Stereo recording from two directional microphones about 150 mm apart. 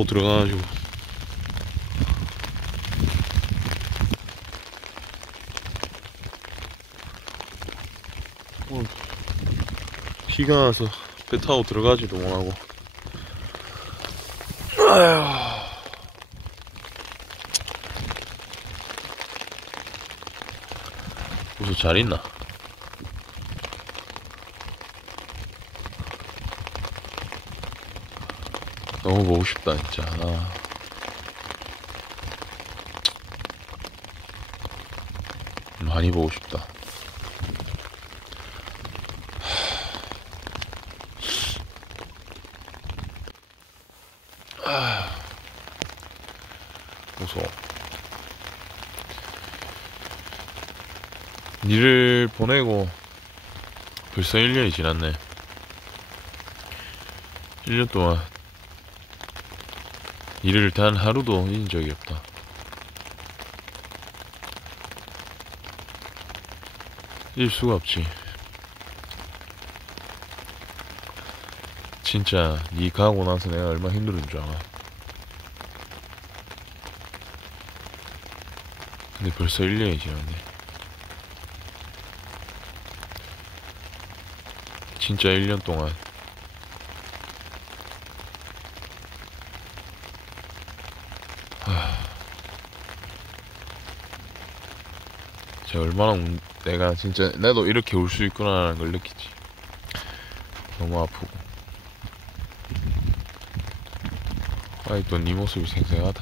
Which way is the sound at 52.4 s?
20° right (ahead or behind).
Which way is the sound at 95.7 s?
5° left (ahead or behind).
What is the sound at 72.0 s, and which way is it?
Speech, centre (ahead or behind).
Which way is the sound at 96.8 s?
20° right (ahead or behind).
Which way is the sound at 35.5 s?
Centre (ahead or behind).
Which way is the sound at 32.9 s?
5° left (ahead or behind).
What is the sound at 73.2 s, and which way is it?
Speech, 20° right (ahead or behind).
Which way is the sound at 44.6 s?
5° right (ahead or behind).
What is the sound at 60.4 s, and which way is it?
Speech, 5° left (ahead or behind).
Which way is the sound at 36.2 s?
5° left (ahead or behind).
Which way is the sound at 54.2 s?
Centre (ahead or behind).